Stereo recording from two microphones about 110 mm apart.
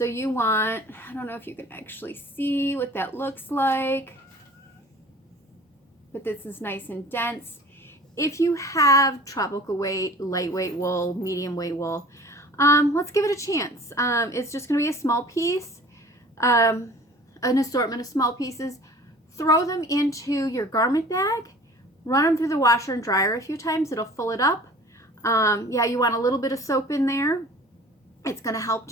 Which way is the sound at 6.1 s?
20° left (ahead or behind).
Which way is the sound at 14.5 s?
25° left (ahead or behind).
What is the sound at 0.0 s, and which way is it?
Speech, 25° left (ahead or behind).